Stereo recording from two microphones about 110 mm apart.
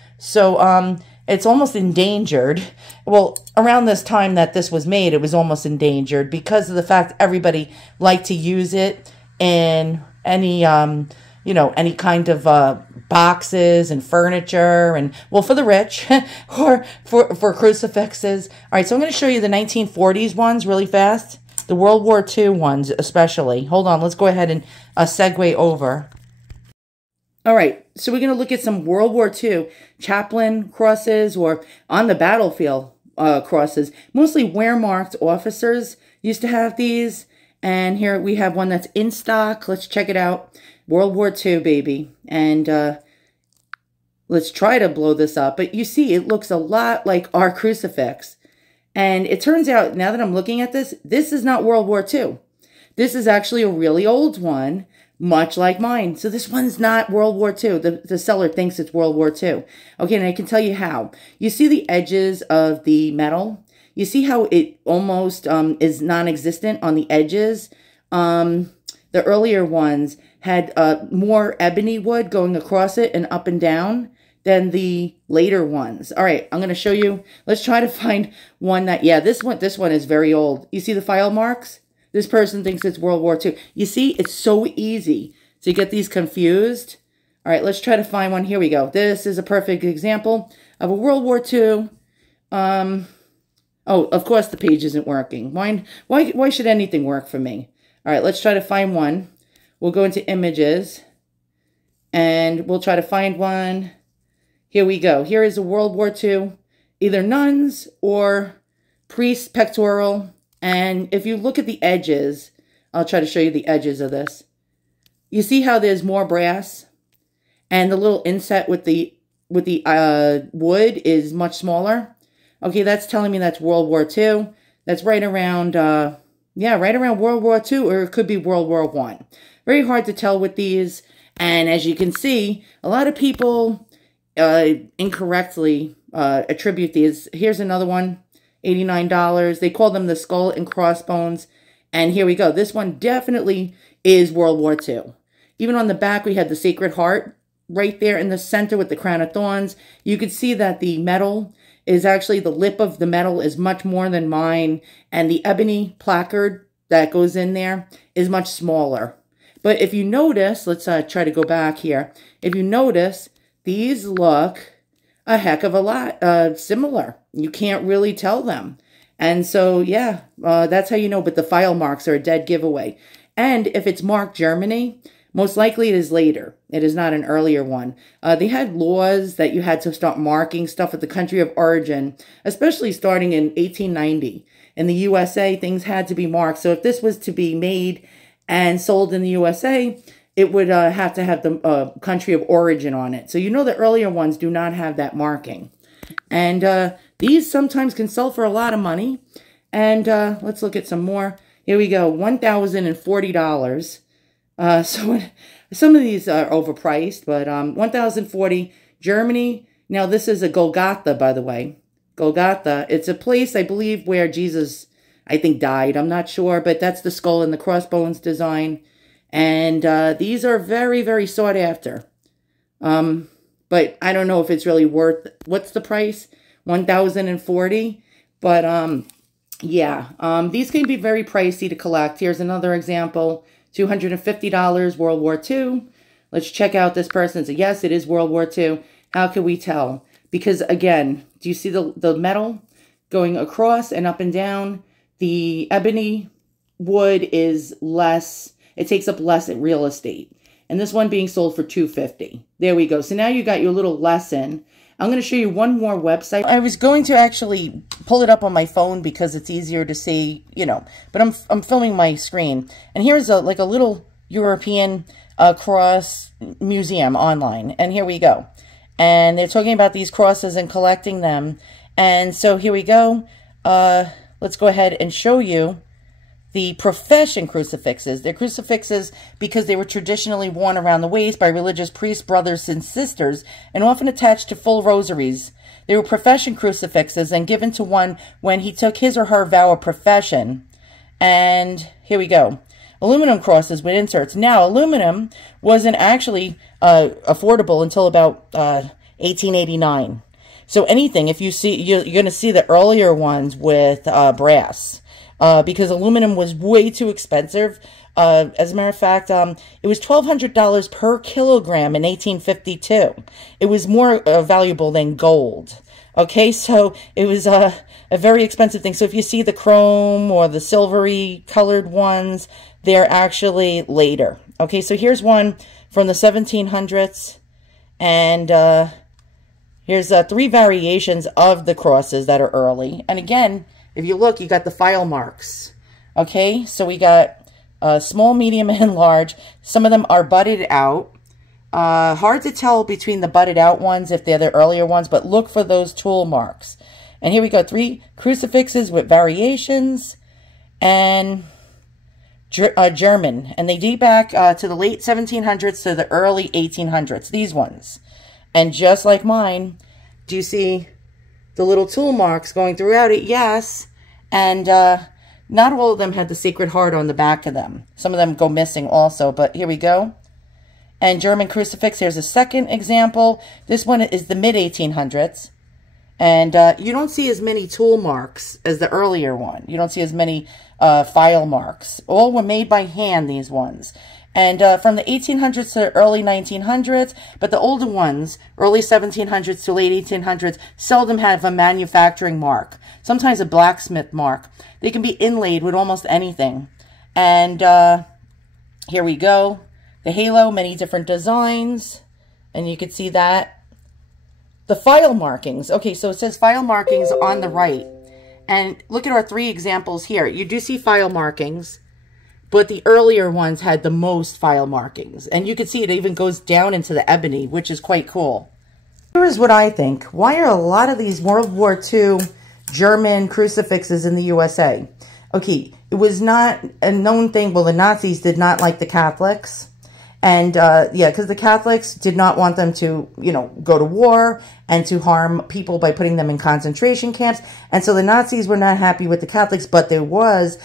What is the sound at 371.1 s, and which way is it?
Speech, 45° left (ahead or behind).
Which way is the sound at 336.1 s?
45° left (ahead or behind).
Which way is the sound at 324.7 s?
85° left.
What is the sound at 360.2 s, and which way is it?
Speech, 30° left (ahead or behind).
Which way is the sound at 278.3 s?
50° left (ahead or behind).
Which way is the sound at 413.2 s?
45° left (ahead or behind).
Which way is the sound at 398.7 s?
50° left (ahead or behind).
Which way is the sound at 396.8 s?
50° left (ahead or behind).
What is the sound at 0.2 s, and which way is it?
Speech, centre (ahead or behind).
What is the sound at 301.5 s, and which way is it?
Speech, 55° left (ahead or behind).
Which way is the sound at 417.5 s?
50° left (ahead or behind).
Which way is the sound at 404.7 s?
55° left (ahead or behind).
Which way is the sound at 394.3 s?
45° left (ahead or behind).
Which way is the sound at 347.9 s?
50° left (ahead or behind).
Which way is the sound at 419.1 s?
30° left (ahead or behind).